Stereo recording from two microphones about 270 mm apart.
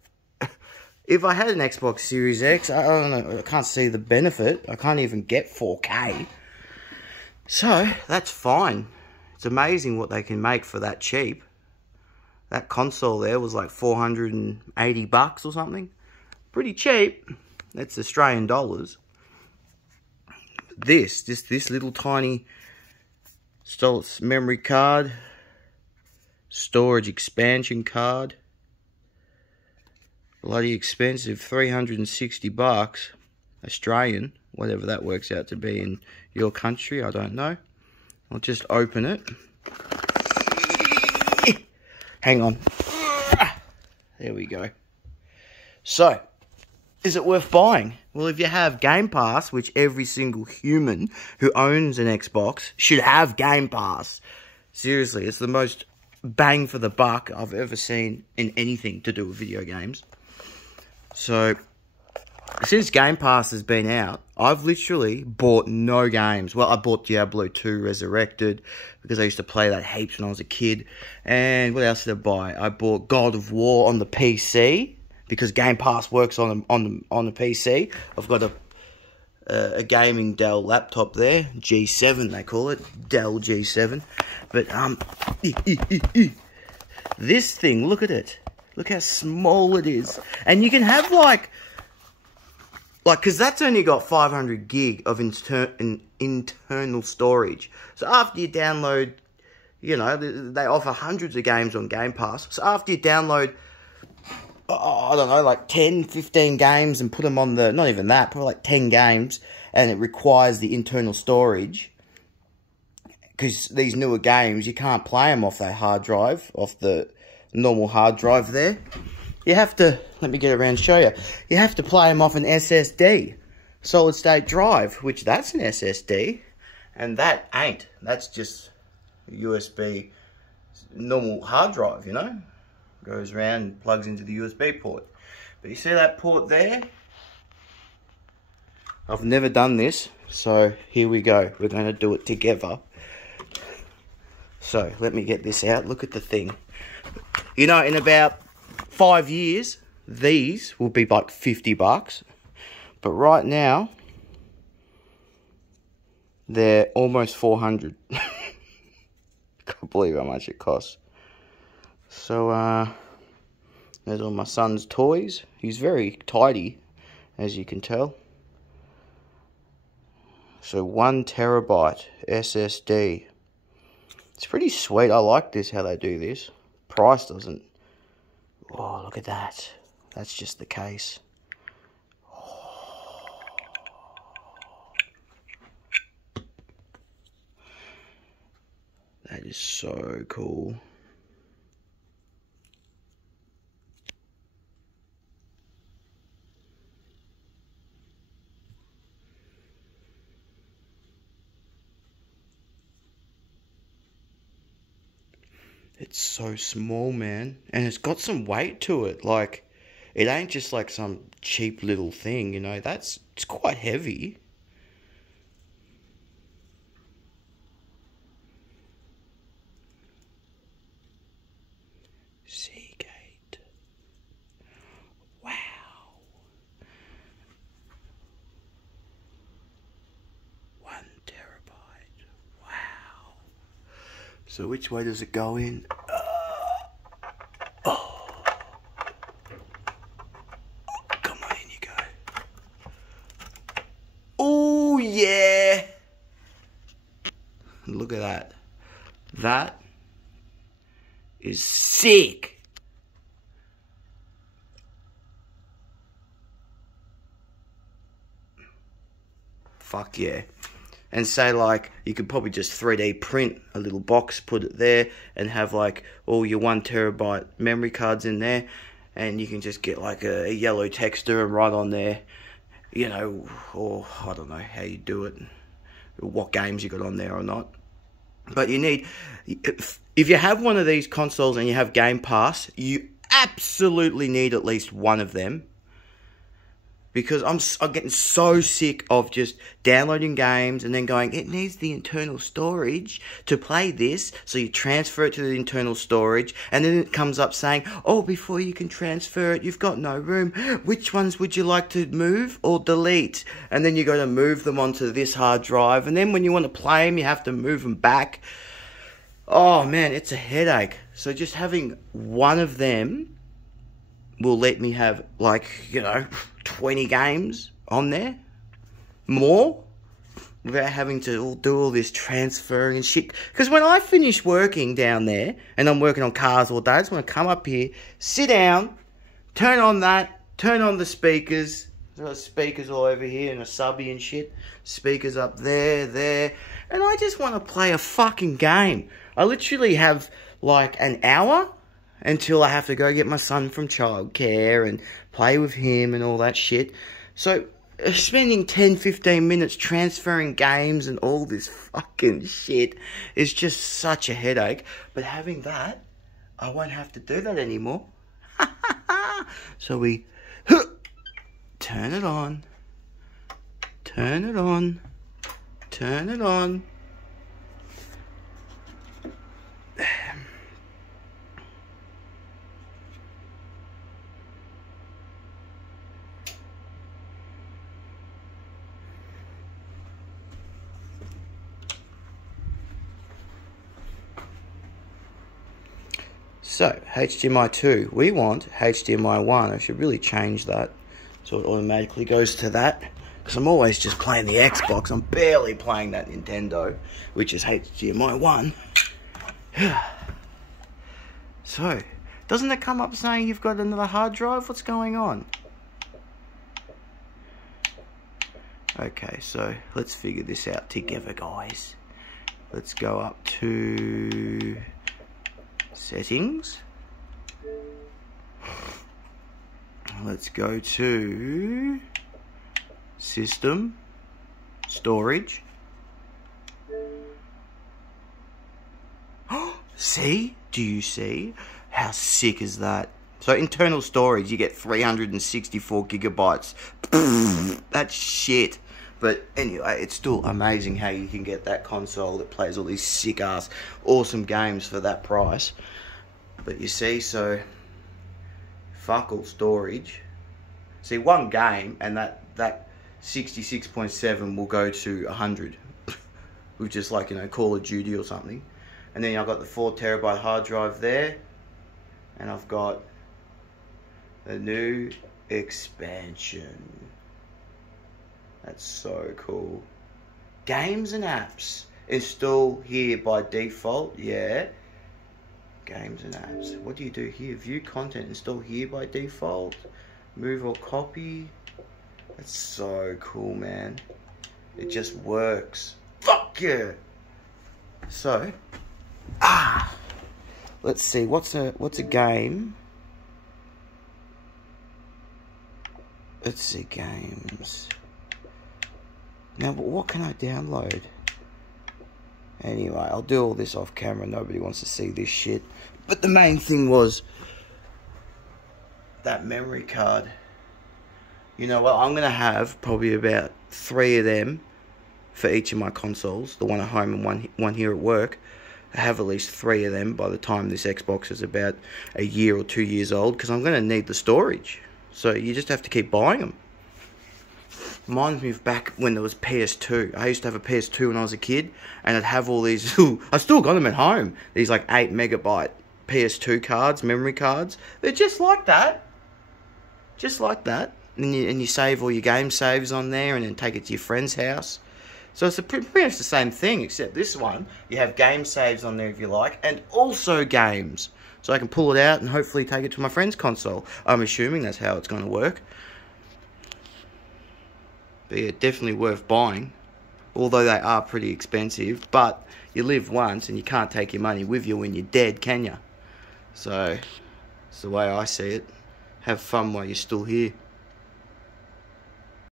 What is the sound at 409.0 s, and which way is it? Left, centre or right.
Speech, centre.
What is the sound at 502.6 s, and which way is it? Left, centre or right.
Speech, centre.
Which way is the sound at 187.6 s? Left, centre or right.
Centre.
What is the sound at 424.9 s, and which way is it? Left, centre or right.
Speech, centre.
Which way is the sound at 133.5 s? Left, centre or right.
Centre.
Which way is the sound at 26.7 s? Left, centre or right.
Centre.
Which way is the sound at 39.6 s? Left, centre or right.
Left.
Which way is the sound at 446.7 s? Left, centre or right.
Centre.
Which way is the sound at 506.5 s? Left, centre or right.
Centre.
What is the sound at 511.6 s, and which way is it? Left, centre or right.
Speech, centre.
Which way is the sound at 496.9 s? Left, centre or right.
Centre.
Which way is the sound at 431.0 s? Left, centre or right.
Centre.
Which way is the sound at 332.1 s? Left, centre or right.
Centre.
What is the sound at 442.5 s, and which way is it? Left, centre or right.
Speech, centre.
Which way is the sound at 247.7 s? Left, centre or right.
Centre.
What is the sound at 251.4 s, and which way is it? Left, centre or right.
Speech, centre.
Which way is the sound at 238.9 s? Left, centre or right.
Centre.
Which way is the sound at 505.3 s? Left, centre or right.
Centre.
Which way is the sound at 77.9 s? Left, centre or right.
Centre.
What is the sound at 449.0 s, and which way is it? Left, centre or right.
Speech, centre.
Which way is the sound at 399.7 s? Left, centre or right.
Centre.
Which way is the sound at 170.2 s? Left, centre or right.
Centre.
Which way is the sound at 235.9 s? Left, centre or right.
Centre.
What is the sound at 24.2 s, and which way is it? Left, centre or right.
Speech, centre.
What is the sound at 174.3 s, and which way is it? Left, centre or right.
Speech, centre.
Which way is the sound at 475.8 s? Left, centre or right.
Centre.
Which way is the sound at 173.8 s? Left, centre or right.
Centre.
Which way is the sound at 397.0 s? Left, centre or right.
Left.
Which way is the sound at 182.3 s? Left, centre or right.
Centre.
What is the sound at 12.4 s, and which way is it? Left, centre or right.
Speech, centre.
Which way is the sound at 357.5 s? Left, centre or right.
Centre.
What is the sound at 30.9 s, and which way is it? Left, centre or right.
Speech, centre.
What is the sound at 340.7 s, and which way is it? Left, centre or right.
Speech, centre.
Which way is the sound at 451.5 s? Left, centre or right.
Centre.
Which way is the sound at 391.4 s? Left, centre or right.
Left.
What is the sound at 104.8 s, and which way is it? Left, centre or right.
A man's voice, centre.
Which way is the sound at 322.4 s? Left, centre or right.
Centre.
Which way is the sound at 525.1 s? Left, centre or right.
Centre.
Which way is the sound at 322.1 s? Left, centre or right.
Centre.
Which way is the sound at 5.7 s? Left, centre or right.
Centre.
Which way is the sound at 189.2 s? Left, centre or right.
Centre.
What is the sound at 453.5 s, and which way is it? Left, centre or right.
Speech, centre.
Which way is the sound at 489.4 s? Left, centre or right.
Centre.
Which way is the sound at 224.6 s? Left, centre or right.
Centre.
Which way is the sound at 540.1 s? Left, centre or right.
Centre.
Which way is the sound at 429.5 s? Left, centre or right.
Centre.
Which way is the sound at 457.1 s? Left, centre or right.
Centre.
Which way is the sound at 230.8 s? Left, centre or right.
Centre.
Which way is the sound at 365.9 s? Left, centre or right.
Centre.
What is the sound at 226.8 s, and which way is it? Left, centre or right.
Sniff, centre.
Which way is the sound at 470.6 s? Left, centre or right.
Centre.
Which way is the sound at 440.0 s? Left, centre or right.
Centre.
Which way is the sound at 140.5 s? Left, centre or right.
Centre.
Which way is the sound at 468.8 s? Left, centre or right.
Centre.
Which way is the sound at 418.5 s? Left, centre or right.
Centre.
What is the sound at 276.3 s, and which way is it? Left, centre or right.
Speech, centre.